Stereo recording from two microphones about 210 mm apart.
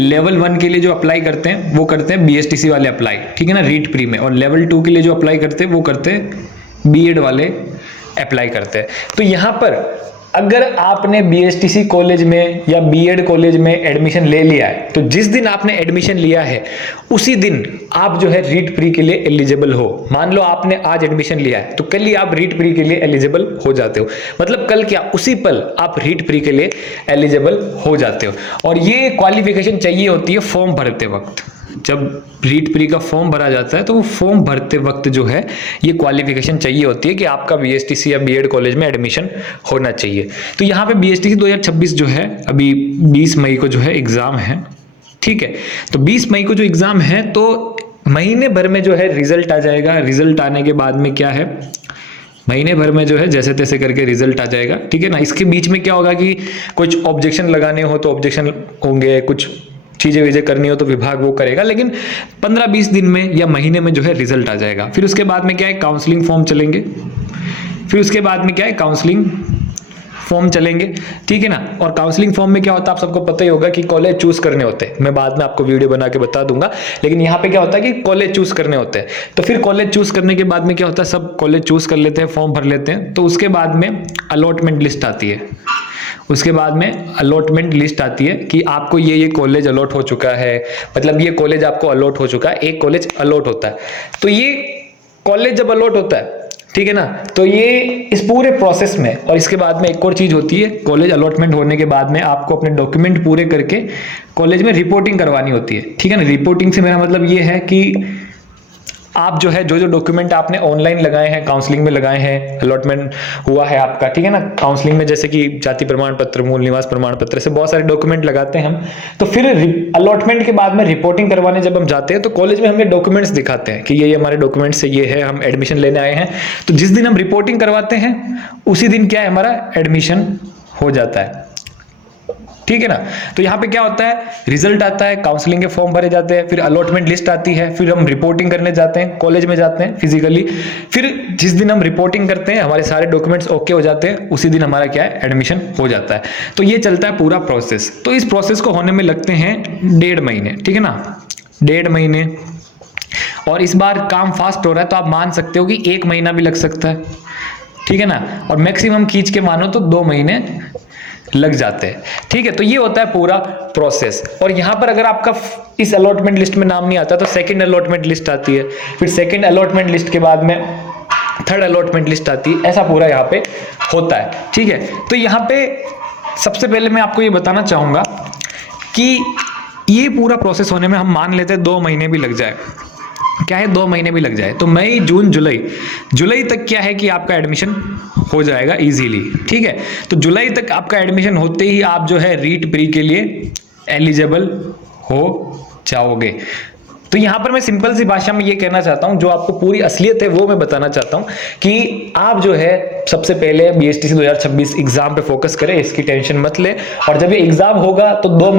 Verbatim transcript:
Level one के लिए जो अप्लाई करते हैं वो करते हैं बीएसटीसी वाले अप्लाई, ठीक है ना, रीट प्री में, और लेवल टू के लिए जो अप्लाई करते हैं वो करते हैं बीएड वाले अप्लाई करते हैं। तो यहाँ पर अगर आपने बीएसटीसी कॉलेज में या बीएड कॉलेज में एडमिशन ले लिया है तो जिस दिन आपने एडमिशन लिया है उसी दिन आप जो है रीट प्री के लिए एलिजिबल हो। मान लो आपने आज एडमिशन लिया है तो कल ही आप रीट प्री के लिए एलिजिबल हो जाते हो, मतलब कल क्या, उसी पल आप रीट प्री के लिए एलिजिबल हो जाते हो। और ये क्वालिफिकेशन चाहिए होती है फॉर्म भरते वक्त, जब रीट प्री का फॉर्म भरा जाता है तो वो फॉर्म भरते वक्त जो है ये क्वालिफिकेशन चाहिए होती है कि आपका बीएसटीसी या बीएड कॉलेज में एडमिशन होना चाहिए। तो यहाँ पे बीएसटीसी दो हज़ार छब्बीस जो है अभी बीस मई को जो है एग्जाम है, ठीक है। तो बीस मई को जो एग्जाम है तो महीने भर में जो है रिजल्ट आ जाएगा। रिजल्ट आने के बाद में क्या है, महीने भर में जो है जैसे तैसे करके रिजल्ट आ जाएगा, ठीक है ना। इसके बीच में क्या होगा कि कुछ ऑब्जेक्शन लगाने हो तो ऑब्जेक्शन होंगे, कुछ चीजें वीजें करनी हो तो विभाग वो करेगा, लेकिन पंद्रह बीस दिन में या महीने में जो है रिजल्ट आ जाएगा। फिर उसके बाद में क्या है, काउंसलिंग फॉर्म चलेंगे, फिर उसके बाद में क्या है, काउंसलिंग फॉर्म चलेंगे, ठीक है ना। और काउंसलिंग फॉर्म में क्या होता है आप सबको पता ही होगा कि कॉलेज चूज करने होते हैं, मैं बाद में आपको वीडियो बना के बता दूंगा, लेकिन यहाँ पे क्या होता है कि कॉलेज चूज करने होते हैं। तो फिर कॉलेज चूज करने के बाद में क्या होता है, सब कॉलेज चूज कर लेते हैं, फॉर्म भर लेते हैं, तो उसके बाद में अलॉटमेंट लिस्ट आती है। उसके बाद में अलॉटमेंट लिस्ट आती है कि आपको ये ये कॉलेज अलॉट हो चुका है, मतलब ये कॉलेज आपको अलॉट हो चुका है, एक कॉलेज अलॉट होता है। तो ये कॉलेज जब अलॉट होता है, ठीक है ना, तो ये इस पूरे प्रोसेस में, और इसके बाद में एक और चीज होती है, कॉलेज अलॉटमेंट होने के बाद में आपको अपने डॉक्यूमेंट पूरे करके कॉलेज में रिपोर्टिंग करवानी होती है, ठीक है ना। रिपोर्टिंग से मेरा मतलब ये है कि आप जो है जो जो डॉक्यूमेंट आपने ऑनलाइन लगाए हैं, काउंसलिंग में लगाए हैं, अलॉटमेंट हुआ है आपका, ठीक है ना, काउंसलिंग में जैसे कि जाति प्रमाण पत्र, मूल निवास प्रमाण पत्र, से बहुत सारे डॉक्यूमेंट लगाते हैं हम। तो फिर अलॉटमेंट के बाद में रिपोर्टिंग करवाने जब हम जाते हैं तो कॉलेज में हमें डॉक्यूमेंट्स दिखाते हैं कि ये ये हमारे डॉक्यूमेंट्स से ये है, हम एडमिशन लेने आए हैं। तो जिस दिन हम रिपोर्टिंग करवाते हैं उसी दिन क्या है, हमारा एडमिशन हो जाता है, ठीक है ना। तो यहाँ पे क्या होता है, रिजल्ट आता है, काउंसलिंग के फॉर्म भरे जाते हैं, फिर अलॉटमेंट लिस्ट आती है, फिर हम रिपोर्टिंग करने जाते हैं, कॉलेज में जाते हैं फिजिकली। फिर जिस दिन हम रिपोर्टिंग करते हैं हमारे सारे डॉक्यूमेंट्स ओके हो जाते हैं, उसी दिन हमारा क्या है, एडमिशन हो जाता है। तो ये चलता है पूरा प्रोसेस। तो इस प्रोसेस को होने में लगते हैं डेढ़ महीने, ठीक है ना, डेढ़ महीने। और इस बार काम फास्ट हो रहा है तो आप मान सकते हो कि एक महीना भी लग सकता है, ठीक है ना, और मैक्सिमम खींच के मानो तो दो महीने लग जाते हैं, ठीक है। तो ये होता है पूरा प्रोसेस। और यहाँ पर अगर आपका इस अलॉटमेंट लिस्ट में नाम नहीं आता तो सेकंड अलॉटमेंट लिस्ट आती है, फिर सेकंड अलॉटमेंट लिस्ट के बाद में थर्ड अलॉटमेंट लिस्ट आती है, ऐसा पूरा यहाँ पे होता है, ठीक है। तो यहाँ पे सबसे पहले मैं आपको ये बताना चाहूंगा कि ये पूरा प्रोसेस होने में हम मान लेते हैं दो महीने भी लग जाए, क्या है, दो महीने भी लग जाए, तो मई जून जुलाई जुलाई तक क्या है कि आपका एडमिशन हो जाएगा इजीली, ठीक है। तो जुलाई तक आपका एडमिशन होते ही आप जो है रीट प्री के लिए एलिजिबल हो जाओगे। तो यहां पर मैं सिंपल सी भाषा में ये कहना चाहता हूं, जो आपको पूरी असलियत है वो मैं बताना चाहता हूं कि आप जो है सबसे पहले बीएसटीसी दो हज़ार छब्बीस एग्जाम पे फोकस करें, इसकी टेंशन मत ले। और जब ये एग्जाम होगा तो दो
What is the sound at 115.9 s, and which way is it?
A man's voice, 60° left (ahead or behind).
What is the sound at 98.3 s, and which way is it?
A man's voice, 35° left (ahead or behind).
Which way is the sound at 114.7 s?
55° left (ahead or behind).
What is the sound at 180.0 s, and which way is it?
A man's voice, 55° left (ahead or behind).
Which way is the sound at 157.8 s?
60° left (ahead or behind).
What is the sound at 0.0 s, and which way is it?
A man's voice, 60° left (ahead or behind).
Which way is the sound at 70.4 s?
55° left (ahead or behind).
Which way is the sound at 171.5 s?
50° left (ahead or behind).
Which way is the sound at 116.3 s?
50° left (ahead or behind).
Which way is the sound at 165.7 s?
45° left (ahead or behind).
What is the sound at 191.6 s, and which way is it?
A man's voice, 75° left (ahead or behind).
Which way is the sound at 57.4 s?
60° left (ahead or behind).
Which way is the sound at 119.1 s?
35° left (ahead or behind).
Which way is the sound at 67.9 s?
55° left (ahead or behind).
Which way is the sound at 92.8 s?
60° left (ahead or behind).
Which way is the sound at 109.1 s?
50° left (ahead or behind).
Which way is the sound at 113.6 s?
40° left (ahead or behind).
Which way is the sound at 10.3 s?
45° left (ahead or behind).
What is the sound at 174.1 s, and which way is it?
A man's voice, 65° left (ahead or behind).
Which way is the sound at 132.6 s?
60° left (ahead or behind).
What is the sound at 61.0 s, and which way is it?
A man's voice, 50° left (ahead or behind).